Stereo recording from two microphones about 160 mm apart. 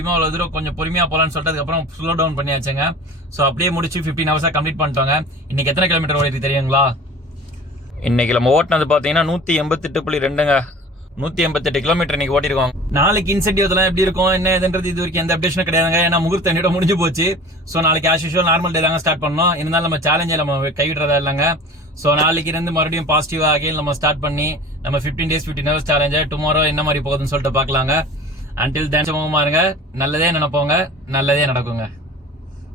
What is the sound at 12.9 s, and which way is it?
Speech, 20° right (ahead or behind).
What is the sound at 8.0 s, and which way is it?
Speech, 5° left (ahead or behind).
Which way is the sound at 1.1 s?
20° right (ahead or behind).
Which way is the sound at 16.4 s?
20° right (ahead or behind).